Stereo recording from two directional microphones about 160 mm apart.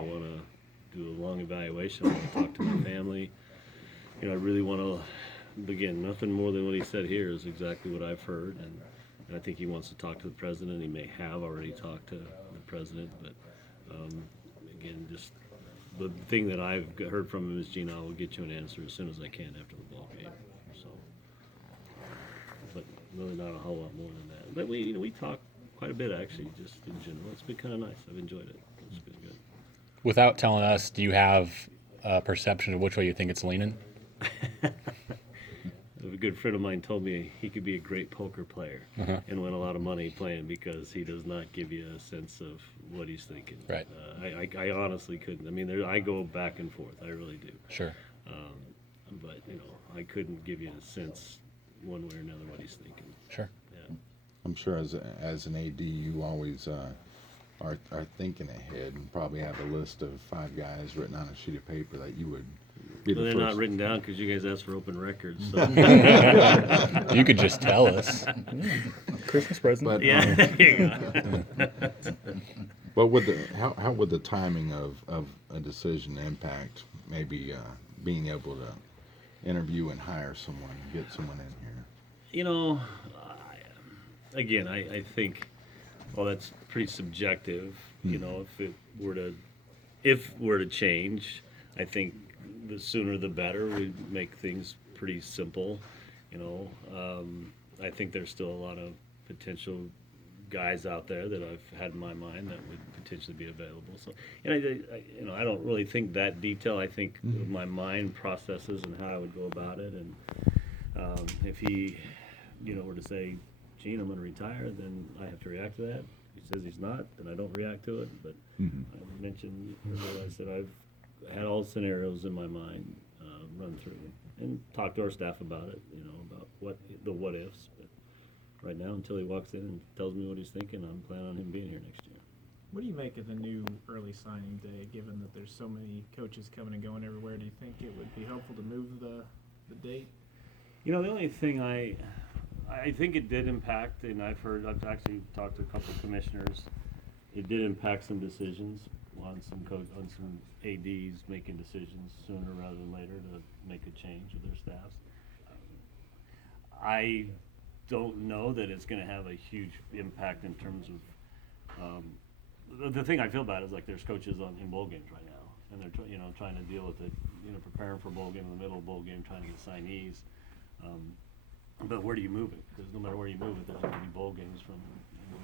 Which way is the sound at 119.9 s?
50° right (ahead or behind).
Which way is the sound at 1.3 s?
30° right (ahead or behind).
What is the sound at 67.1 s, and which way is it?
Speech, 90° right.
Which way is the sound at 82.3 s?
35° right (ahead or behind).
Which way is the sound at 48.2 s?
35° right (ahead or behind).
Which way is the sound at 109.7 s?
45° right (ahead or behind).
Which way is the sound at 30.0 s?
90° right.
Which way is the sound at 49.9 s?
30° right (ahead or behind).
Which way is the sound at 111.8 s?
45° right (ahead or behind).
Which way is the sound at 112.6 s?
45° right (ahead or behind).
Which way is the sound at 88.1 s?
35° right (ahead or behind).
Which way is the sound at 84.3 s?
30° right (ahead or behind).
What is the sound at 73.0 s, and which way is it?
Speech, 35° right (ahead or behind).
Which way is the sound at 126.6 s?
45° right (ahead or behind).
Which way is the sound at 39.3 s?
30° right (ahead or behind).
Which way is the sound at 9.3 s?
30° right (ahead or behind).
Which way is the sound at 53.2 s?
90° right.